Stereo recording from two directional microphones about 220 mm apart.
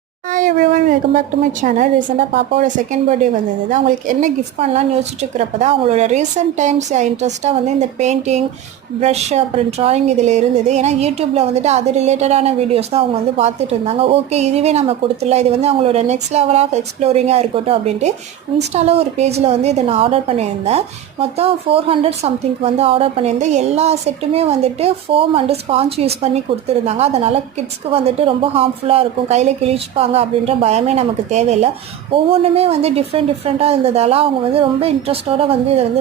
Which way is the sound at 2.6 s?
35° right (ahead or behind).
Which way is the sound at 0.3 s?
35° right (ahead or behind).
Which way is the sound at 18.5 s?
30° right (ahead or behind).